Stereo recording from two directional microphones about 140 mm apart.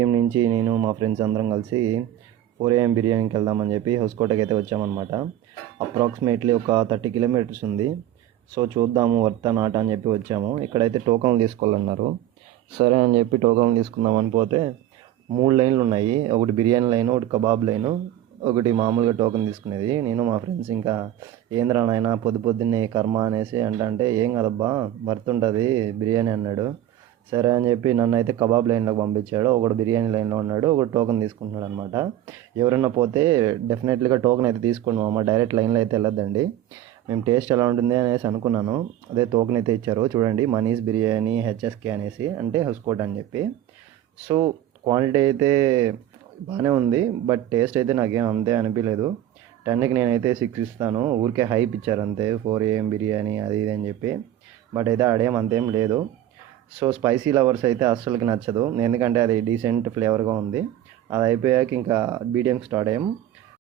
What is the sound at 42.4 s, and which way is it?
Speech, 20° right (ahead or behind).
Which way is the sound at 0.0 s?
25° right (ahead or behind).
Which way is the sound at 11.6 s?
50° right (ahead or behind).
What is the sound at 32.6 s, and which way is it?
Speech, 25° right (ahead or behind).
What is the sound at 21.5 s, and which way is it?
Speech, 25° right (ahead or behind).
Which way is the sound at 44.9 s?
25° right (ahead or behind).